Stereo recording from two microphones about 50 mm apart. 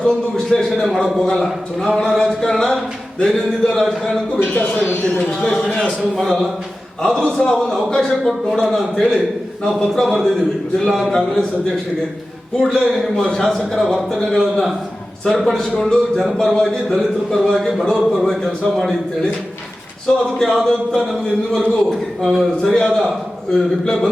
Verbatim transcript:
ಅಷ್ಟೊಂದು ವಿಶ್ಲೇಷಣೆ ಮಾಡಕ್ ಹೋಗಲ್ಲ. ಚುನಾವಣಾ ರಾಜಕಾರಣ ದೈನಂದಿನ ರಾಜಕಾರಣಕ್ಕೂ ವ್ಯತ್ಯಾಸ ಇರುತ್ತೆ, ವಿಶ್ಲೇಷಣೆ ಅಷ್ಟೊಂದು ಮಾಡಲ್ಲ. ಆದರೂ ಸಹ ಒಂದು ಅವಕಾಶ ಕೊಟ್ಟು ನೋಡೋಣ ಅಂತೇಳಿ ನಾವು ಪತ್ರ ಬರೆದಿದ್ದೀವಿ ಜಿಲ್ಲಾ ಕಾಂಗ್ರೆಸ್ ಅಧ್ಯಕ್ಷರಿಗೆ. ಕೂಡಲೇ ನಿಮ್ಮ ಶಾಸಕರ ವರ್ತನೆಗಳನ್ನು ಸರಿಪಡಿಸಿಕೊಂಡು ಜನಪರವಾಗಿ, ದಲಿತರ ಪರವಾಗಿ, ಬಡವರ ಪರವಾಗಿ ಕೆಲಸ ಮಾಡಿ ಅಂತೇಳಿ. ಸೊ ಅದಕ್ಕೆ ಆದಂಥ ನಮ್ಗೆ ಇನ್ನೂವರೆಗೂ ಸರಿಯಾದ ರಿಪ್ಲೈ ಬಂದ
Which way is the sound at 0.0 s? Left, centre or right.
Centre.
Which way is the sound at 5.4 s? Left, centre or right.
Centre.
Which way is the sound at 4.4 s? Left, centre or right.
Left.